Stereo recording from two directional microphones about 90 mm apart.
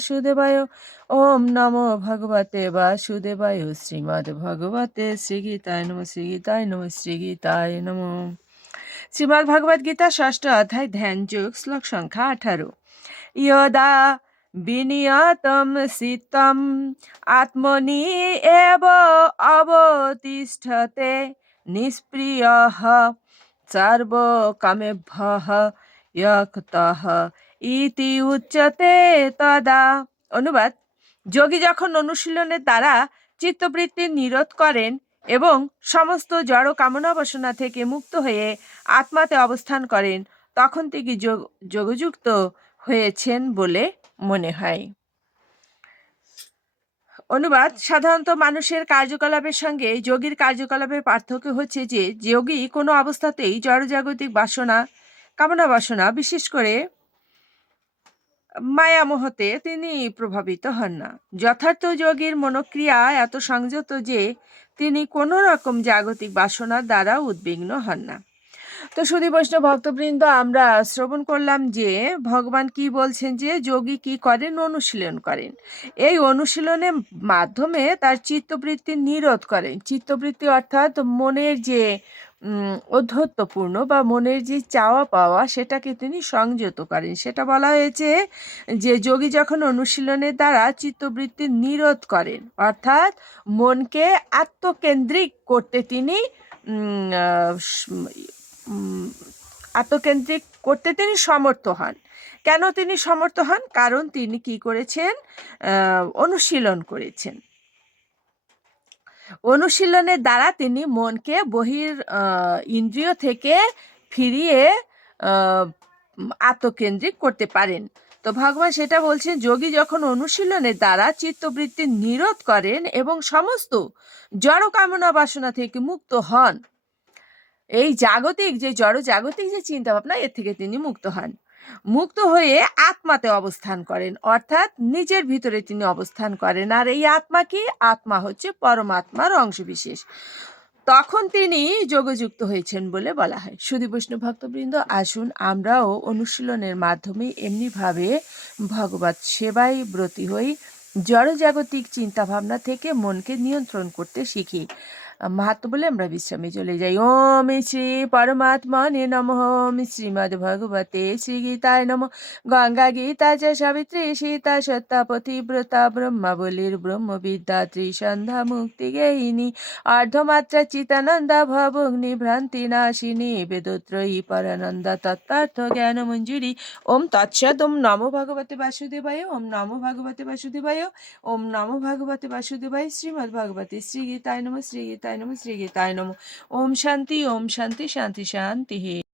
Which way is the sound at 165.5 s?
35° right (ahead or behind).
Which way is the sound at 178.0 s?
40° right (ahead or behind).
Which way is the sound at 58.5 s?
30° right (ahead or behind).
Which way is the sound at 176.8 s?
50° left (ahead or behind).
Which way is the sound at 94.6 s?
35° right (ahead or behind).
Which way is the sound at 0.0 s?
30° right (ahead or behind).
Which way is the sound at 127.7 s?
30° right (ahead or behind).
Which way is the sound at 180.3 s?
25° right (ahead or behind).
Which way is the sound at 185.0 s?
15° right (ahead or behind).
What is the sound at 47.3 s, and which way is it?
Speech, 30° right (ahead or behind).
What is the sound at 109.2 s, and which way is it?
A woman's voice, 25° right (ahead or behind).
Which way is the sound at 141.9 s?
40° right (ahead or behind).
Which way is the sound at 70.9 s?
30° right (ahead or behind).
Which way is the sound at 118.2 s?
35° right (ahead or behind).